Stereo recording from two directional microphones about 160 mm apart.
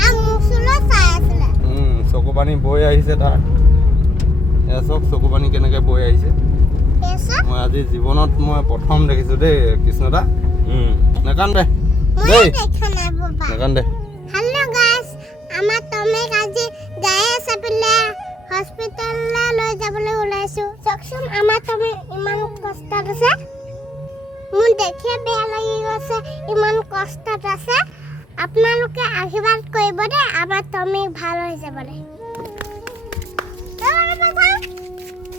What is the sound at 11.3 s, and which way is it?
Speech, 10° left (ahead or behind).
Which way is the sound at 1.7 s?
15° left (ahead or behind).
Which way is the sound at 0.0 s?
Centre (ahead or behind).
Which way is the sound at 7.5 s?
10° left (ahead or behind).